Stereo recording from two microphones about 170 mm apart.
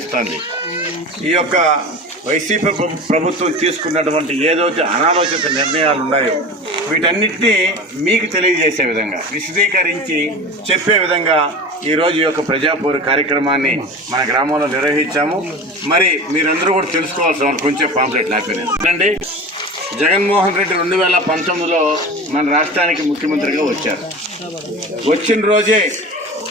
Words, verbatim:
ఈ యొక్క వైసీపీ ప్రభుత్వం తీసుకున్నటువంటి ఏదైతే అనాలోచిత నిర్ణయాలు ఉన్నాయో వీటన్నిటినీ మీకు తెలియజేసే విధంగా విశదీకరించి చెప్పే విధంగా ఈరోజు ఈ యొక్క ప్రజాపూర్ కార్యక్రమాన్ని మన గ్రామంలో నిర్వహించాము. మరి మీరందరూ కూడా తెలుసుకోవాల్సిన కొంచెం పాంప్లెట్ నాపేనండి. జగన్మోహన్ రెడ్డి రెండు వేల పంతొమ్మిదిలో మన రాష్ట్రానికి ముఖ్యమంత్రిగా వచ్చారు. వచ్చిన రోజే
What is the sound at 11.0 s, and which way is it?
A man's voice, 35° right (ahead or behind).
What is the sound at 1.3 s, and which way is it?
A man's voice, 40° right (ahead or behind).